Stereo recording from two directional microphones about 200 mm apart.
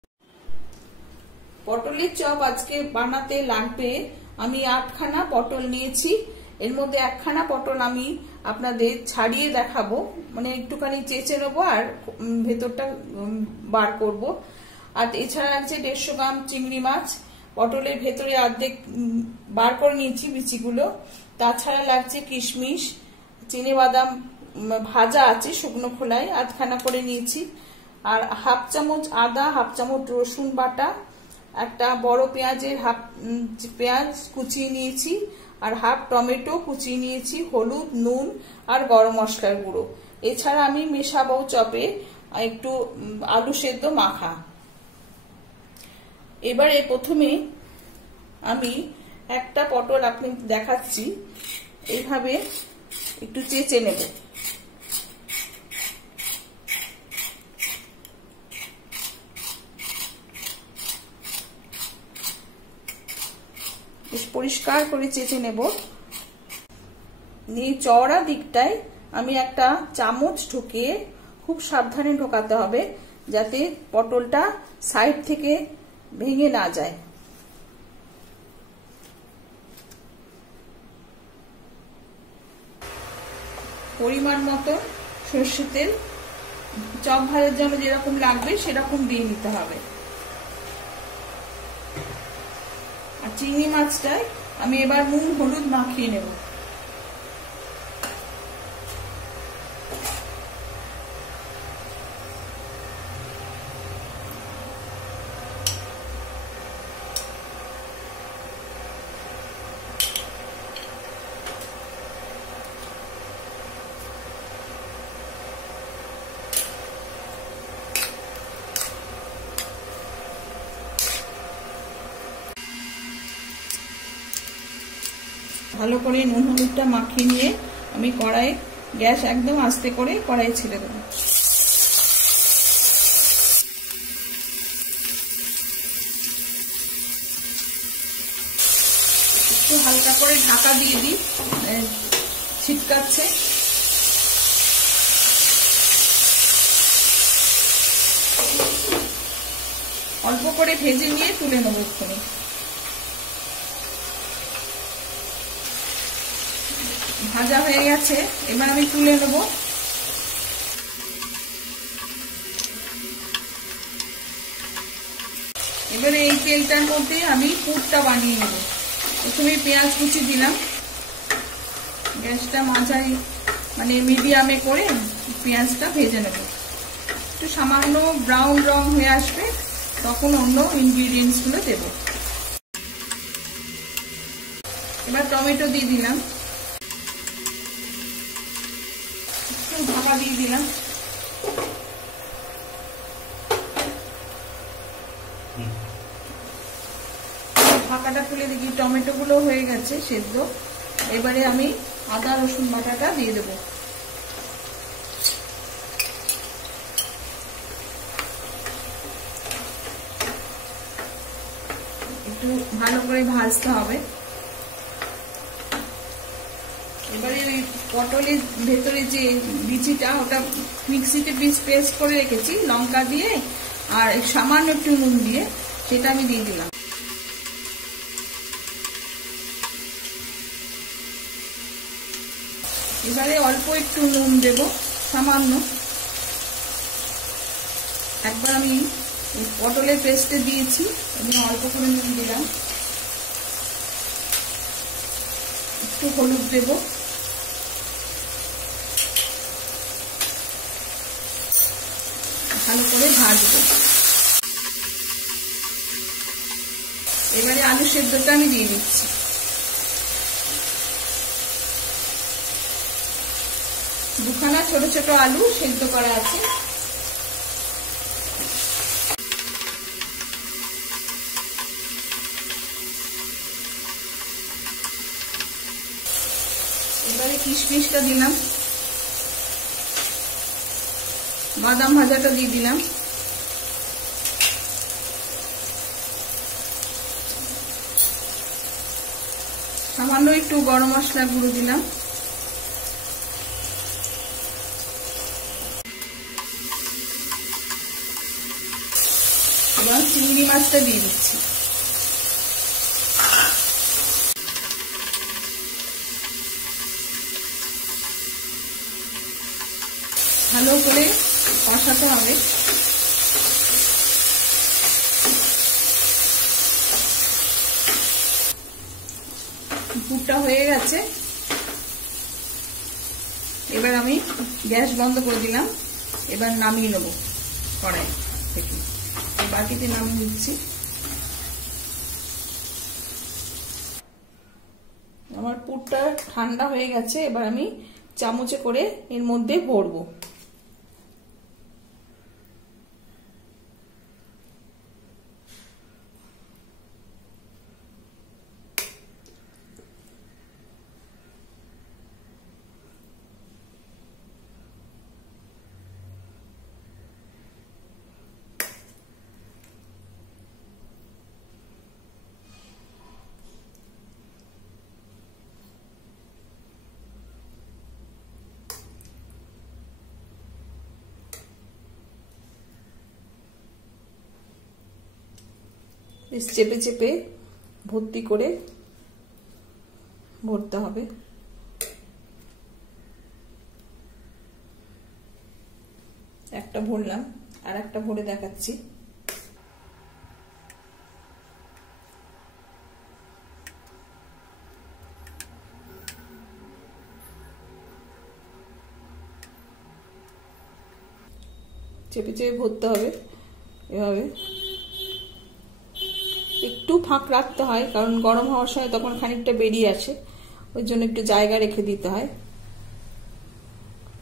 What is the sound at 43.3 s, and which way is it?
A woman's voice, 35° right (ahead or behind).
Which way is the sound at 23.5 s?
25° right (ahead or behind).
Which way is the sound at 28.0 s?
25° right (ahead or behind).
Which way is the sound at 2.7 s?
25° right (ahead or behind).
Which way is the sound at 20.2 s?
30° right (ahead or behind).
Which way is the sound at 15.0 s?
20° right (ahead or behind).